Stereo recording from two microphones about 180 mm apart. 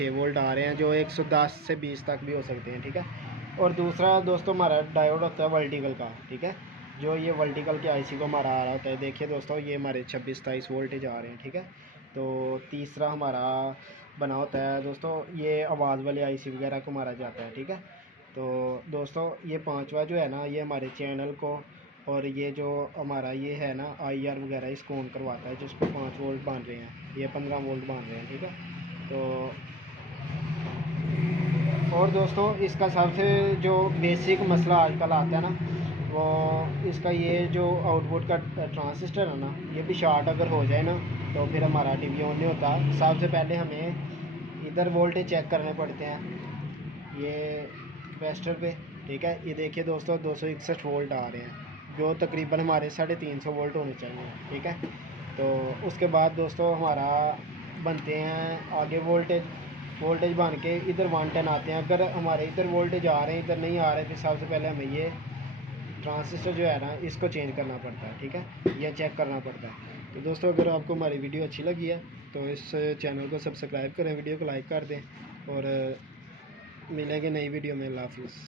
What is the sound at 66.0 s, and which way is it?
Speech, 45° right (ahead or behind).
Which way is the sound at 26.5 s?
45° right (ahead or behind).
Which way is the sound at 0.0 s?
70° right (ahead or behind).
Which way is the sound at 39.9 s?
40° right (ahead or behind).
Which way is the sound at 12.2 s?
45° right (ahead or behind).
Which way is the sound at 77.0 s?
55° right (ahead or behind).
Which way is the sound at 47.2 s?
45° right (ahead or behind).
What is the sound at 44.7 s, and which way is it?
Speech, 45° right (ahead or behind).